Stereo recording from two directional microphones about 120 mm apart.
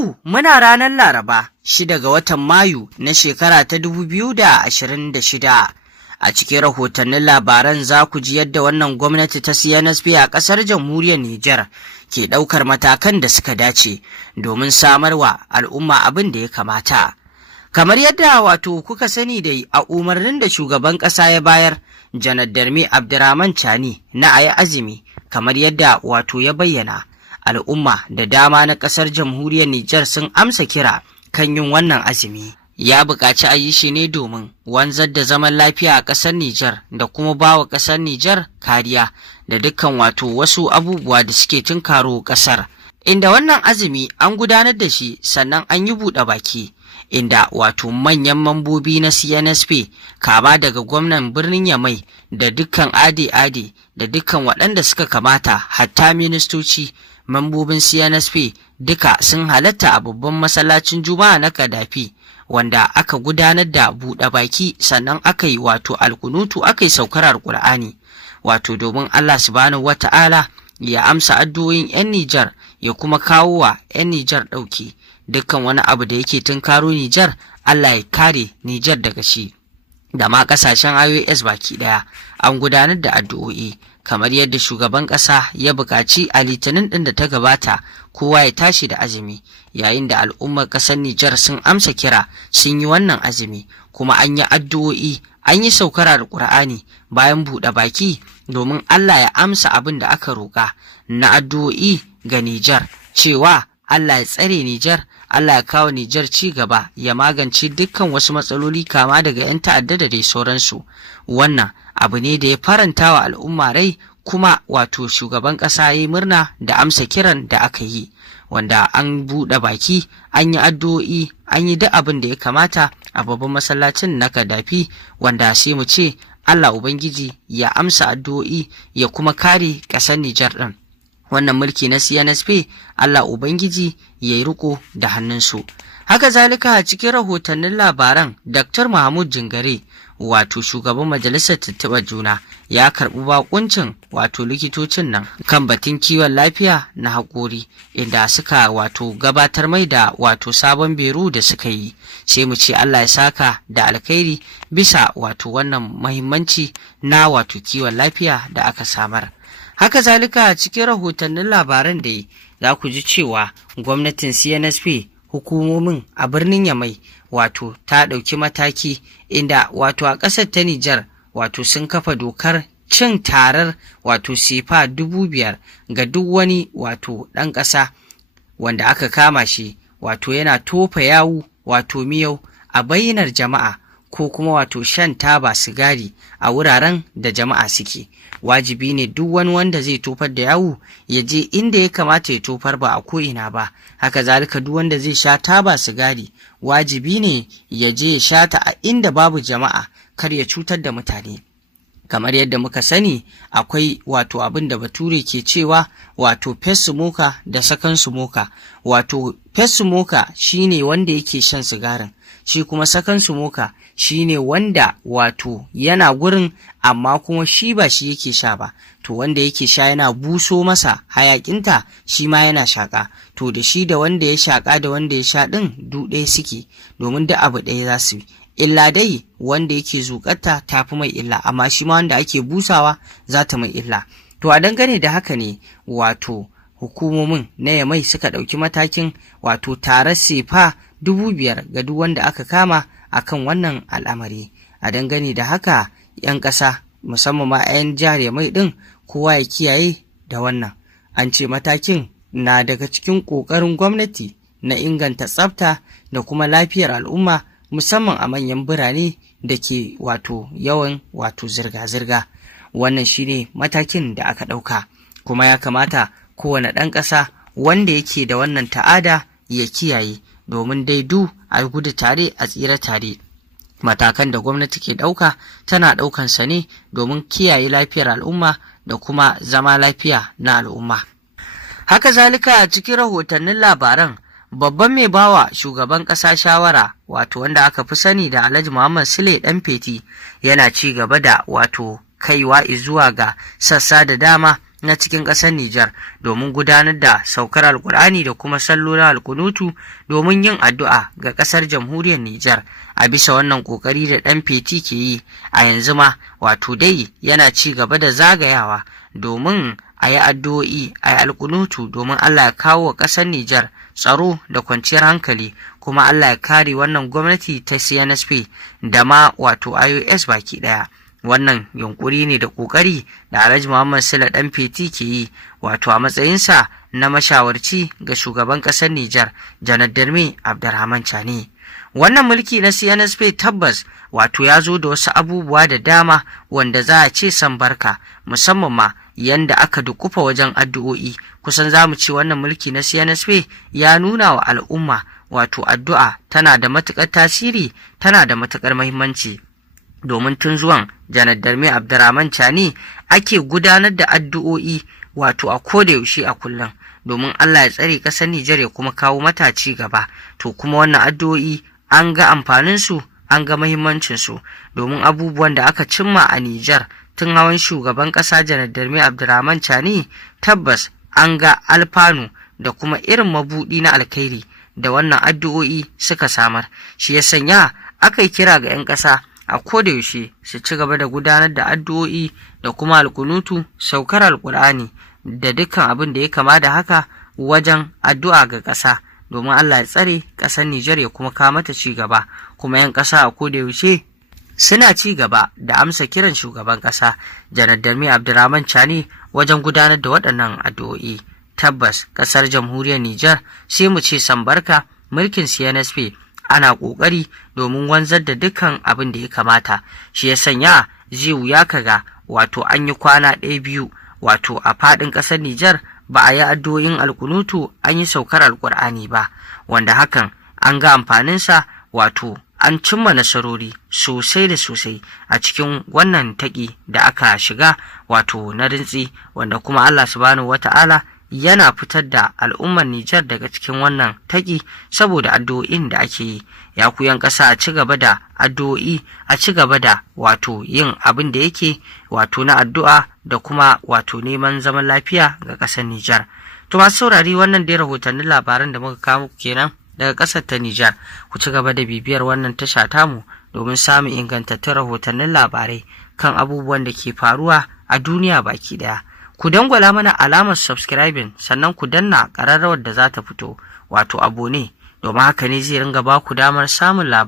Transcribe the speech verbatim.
Muna ranar Laraba shida ga watan Mayu na shekara ta dubu biyu da ashirin da shida. A cikin rahotannin labaran za ku ji yadda wannan gwamnati ta C N S P a ƙasar jamhuriyar Nijar ke ɗaukar matakan da suka dace domin samarwa al'umma abin da ya kamata. Kamar yadda wato kuka sani da a umarnin da shugaban ƙasa ya bayar, Janar Darmi Abdurrahman Chani na ayi azumi kamar yadda wato ya bayyana. Al'umma da dama na ƙasar jamhuriyar Nijar sun amsa kira kan yin wannan azumi. Ya buƙaci a yi shi ne domin wanzar da zaman lafiya a ƙasar Nijar da kuma ba wa ƙasar Nijar kariya da dukkan wato wasu abubuwa da suke tunkaro ƙasar. Inda wannan azumi an gudanar da shi sannan an yi buɗe baki, inda wato manyan mambobi na C N S P kama daga gwamnan birnin Yamai da dukkan ade-ade da dukkan waɗanda suka kamata, hatta ministoci, mambobin C N S P duka sun halatta a babban masallacin Juma'a na Kadafi, wanda aka gudanar da buɗe baki sannan aka yi wato alkunutu, aka yi saukar Alƙur'ani wato domin Allah subhanahu wata'ala ya amsa addu'o'in 'yan Nijar ya kuma kawo wa 'yan Nijar ɗauki dukkan wani abu da yake tunkaro Nijar, Allah ya kare Nijar daga shi da ma ƙasashen I O S baki ɗaya. An gudanar da addu'o'i kamar yadda shugaban ƙasa ya buƙaci a litinin ɗin da ta gabata kowa ya tashi da azumi, yayin da al'ummar ƙasar Nijar sun amsa kira sun yi wannan azumi, kuma an yi addu'o'i, an yi saukar Alƙur'ani bayan buɗe baki domin Allah ya amsa abin da aka roƙa na addu'o'i ga Nijar, cewa Allah ya tsare Nijar, Allah ya kawo Nijar ci gaba, ya magance dukkan wasu matsaloli kama daga 'yan ta'adda da dai sauransu. Wannan abu ne da ya faranta wa al'umma rai, kuma wato shugaban ƙasa ya yi murna da amsa kiran da aka yi, wanda an buɗe baki, an yi addu'o'i, an yi duk abin da ya kamata a babban masallacin na Kadafi, wanda sai mu ce Allah Ubangiji ya amsa addu'o'i ya kuma kare ƙasar Nijar ɗin. Wannan mulki na C N S P Allah Ubangiji ya yi riko da hannunsu. Haka zalika a cikin rahotannin labaran, Daktar Mahmud Jingare wato shugaban majalisar tattaɓa juna ya karɓi bakuncin wato likitocin nan kan batun kiwon lafiya na haƙori, inda suka wato gabatar mai da wato sabon biro da suka yi. Sai mu ce Allah ya saka da alkhairi bisa wato wannan mahimmanci na wato kiwon lafiya da aka samar. Haka zalika a cikin rahotannin labaran da za ku ji cewa gwamnatin C N S P hukumomin a birnin Yamai wato ta ɗauki mataki, inda wato a ƙasar ta Nijar wato sun kafa dokar cin tarar wato sefa dubu biyar ga duk wani wato ɗan ƙasa wanda aka kama shi wato yana tofa yawu wato miyau a bayyanar jama'a ko kuma wato shan taba sigari a wuraren da jama'a suke. Wajibi ne duk wani wanda zai tofar da yawu ya je inda ya kamata ya tofar, ba a ko'ina ba. Haka zalika duk wanda zai sha taba sigari wajibi ne ya je ya sha ta a inda babu jama'a, kar ya cutar da mutane. Kamar yadda muka sani akwai wato abin da bature ke cewa wato first smoker da second smoker. Wato first smoker shine wanda yake shan sigarin, shi kuma second smoker shine wanda wato yana gurin amma kuma shi ba shi yake sha ba, to wanda yake sha yana buso masa hayakinta, shi ma yana shaka, to da shi da wanda ya shaka da wanda ya sha din du ɗaya suke, domin da abu ɗaya za su yi. Illa dai wanda yake zuƙarta ta fi mai illa, amma shi ma wanda ake busawa za ta mai illa. To a dangane da haka ne wato hukumomin na Yamai suka ɗauki matakin wato tarar sefa dubu biyar ga duk wanda aka kama akan wannan al'amari. A dangane da haka 'yan ƙasa musamman ma 'yan jihar Yamai ɗin kowa ya kiyaye da wannan. An ce matakin na daga cikin ƙoƙarin gwamnati na inganta tsafta da kuma lafiyar al'umma, musamman a manyan birane da ke wato yawan wato zirga-zirga. Wannan shine matakin da aka ɗauka, kuma ya kamata kowane ɗan ƙasa wanda yake da wannan ta'ada ya kiyaye, domin dai du a gudu tare a tsira tare. Matakan da gwamnati ke ɗauka tana ɗaukansa ne domin kiyaye lafiyar al'umma da kuma zama lafiya na al'umma. Haka zalika a cikin rahotannin labaran, babban mai bawa shugaban ƙasa shawara wato wanda aka fi sani da Alhaji Muhammad Sule Ɗanfeti yana ci gaba da wato kaiwa zuwa ga sassa da dama na cikin ƙasar Nijar domin gudanar da saukar Alƙur'ani da kuma sallolin alkunutu domin yin addu'a ga ƙasar jamhuriyar Nijar. A bisa wannan ƙoƙari da Ɗanfeti ke yi a yanzu ma wato dai yana ci gaba da zagayawa domin a yi addu'o'i, a yi alkunutu domin Allah ya kawo wa ƙasar Nijar tsaro da kwanciyar hankali, kuma Allah ya kare wannan gwamnati ta C N S P da ma wato I O S baki ɗaya. Wannan yunkuri ne da ƙoƙari da Alhaji Muhammad Sule Ɗanfeti ke yi wato a matsayinsa na mashawarci ga shugaban ƙasar Nijar Janar Darme Abdurrahman Chani. Wannan mulki na C N S P tabbas wato ya zo da wasu abubuwa da dama wanda za a ce san barka, musamman ma yanda aka dukufa wajen addu'o'i. Kusan za mu ce wannan mulki na C N S P ya nuna wa al'umma wato addu'a tana da matuƙar tasiri, tana da matuƙar muhimmanci, domin tun zuwan Janar Darme Abdurrahman Chani ake gudanar da addu'o'i wato a koda yaushe a kullum, domin Allah ya tsare ƙasar Nijar ya kuma kawo mata ci gaba. To kuma wannan addu'o'i an ga amfaninsu, an ga muhimmancinsu, domin abubuwan da aka cimma a Nijar tun hawan shugaban ƙasa Janar Darme Abdurrahman Chani tabbas an ga alfanu da kuma irin mabuɗi na alkhairi da wannan addu'o'i suka samar. Shi ya sanya aka yi kira ga 'yan ƙasa a koda yaushe su ci gaba da gudanar da addu'o'i da kuma alkunutu, saukar Alƙur'ani da dukkan abin da ya kama da haka wajen addu'a ga ƙasa, domin Allah ya tsare ƙasar Nijar ya kuma kawo mata ci gaba. Kuma 'yan ƙasa a koda yaushe suna ci gaba da amsa kiran shugaban ƙasa Janar Darme Abdurrahman Chani wajen gudanar da waɗannan addu'o'i. Tabbas ƙasar jamhuriyar Nijar sai mu ce sambarka, mulkin C N S P ana ƙoƙari domin wanzar da dukkan abin da ya kamata. Shi ya sanya zai wuya kaga wato an yi kwana ɗaya biyu wato a faɗin ƙasar Nijar ba a yi addu'o'in alkunutu an yi saukar Alƙur'ani ba, wanda hakan an ga amfaninsa, wato an cimma nasarori sosai da sosai a cikin wannan taƙi da aka shiga wato na rintsi, wanda kuma Allah subhanahu wata'ala yana fitar da al'ummar Nijar daga cikin wannan taƙi saboda addu'o'in da ake yi. Ya ku 'yan ƙasa a ci gaba da addu'o'i, a ci gaba da wato yin abin da yake wato na addu'a da kuma wato neman zaman lafiya ga ƙasar Nijar. To masu saurari, wannan dai rahotannin labaran da muka kawo muku kenan daga ƙasar ta Nijar. Ku ci gaba da bibiyar wannan tasha tamu domin samun ingantattun rahotannin labarai kan abubuwan da ke faruwa a duniya baki ɗaya. Ku dangwala mana alamar subscribing, sannan ku danna ƙararrawar da za ta fito wato abone, domin haka ne zai ringa ba ku damar samun labarai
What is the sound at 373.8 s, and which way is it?
Speech, 35° right (ahead or behind).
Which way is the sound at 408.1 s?
15° right (ahead or behind).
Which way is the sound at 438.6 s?
10° right (ahead or behind).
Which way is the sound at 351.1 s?
25° right (ahead or behind).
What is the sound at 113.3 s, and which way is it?
Speech, 30° right (ahead or behind).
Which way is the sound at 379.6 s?
5° right (ahead or behind).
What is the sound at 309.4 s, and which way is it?
Speech, 15° right (ahead or behind).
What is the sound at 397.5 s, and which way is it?
Speech, 25° right (ahead or behind).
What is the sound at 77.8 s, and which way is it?
Speech, 55° right (ahead or behind).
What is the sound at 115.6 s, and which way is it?
Speech, 45° right (ahead or behind).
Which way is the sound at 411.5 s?
25° right (ahead or behind).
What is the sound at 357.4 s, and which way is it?
Speech, 30° right (ahead or behind).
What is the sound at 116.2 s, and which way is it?
Speech, 55° right (ahead or behind).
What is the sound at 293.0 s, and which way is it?
Speech, 25° right (ahead or behind).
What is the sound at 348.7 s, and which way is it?
Speech, 20° right (ahead or behind).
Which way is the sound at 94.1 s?
45° right (ahead or behind).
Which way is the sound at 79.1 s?
45° right (ahead or behind).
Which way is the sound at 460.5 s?
15° right (ahead or behind).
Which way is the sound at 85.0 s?
45° right (ahead or behind).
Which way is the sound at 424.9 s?
25° right (ahead or behind).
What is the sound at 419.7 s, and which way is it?
Speech, 25° right (ahead or behind).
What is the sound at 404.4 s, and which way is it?
Speech, 25° right (ahead or behind).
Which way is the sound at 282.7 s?
35° right (ahead or behind).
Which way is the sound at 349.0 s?
30° right (ahead or behind).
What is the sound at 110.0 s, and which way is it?
Speech, 55° right (ahead or behind).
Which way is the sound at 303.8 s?
35° right (ahead or behind).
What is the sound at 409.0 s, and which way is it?
Speech, 5° right (ahead or behind).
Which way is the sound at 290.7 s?
15° right (ahead or behind).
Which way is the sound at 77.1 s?
40° right (ahead or behind).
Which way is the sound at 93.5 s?
30° right (ahead or behind).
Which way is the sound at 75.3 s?
55° right (ahead or behind).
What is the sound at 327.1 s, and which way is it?
Speech, 25° right (ahead or behind).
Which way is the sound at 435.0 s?
10° right (ahead or behind).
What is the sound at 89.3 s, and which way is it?
Speech, 65° right (ahead or behind).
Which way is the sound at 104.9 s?
65° right (ahead or behind).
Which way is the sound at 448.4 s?
10° right (ahead or behind).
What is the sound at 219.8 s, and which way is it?
Speech, 30° right (ahead or behind).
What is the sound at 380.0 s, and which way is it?
Speech, 15° right (ahead or behind).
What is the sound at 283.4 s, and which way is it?
Speech, 40° right (ahead or behind).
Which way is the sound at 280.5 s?
35° right (ahead or behind).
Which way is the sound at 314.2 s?
40° right (ahead or behind).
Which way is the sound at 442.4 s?
30° right (ahead or behind).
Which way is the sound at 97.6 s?
55° right (ahead or behind).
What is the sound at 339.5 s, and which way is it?
Speech, 30° right (ahead or behind).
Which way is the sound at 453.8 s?
25° right (ahead or behind).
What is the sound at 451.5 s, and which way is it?
Speech, 10° right (ahead or behind).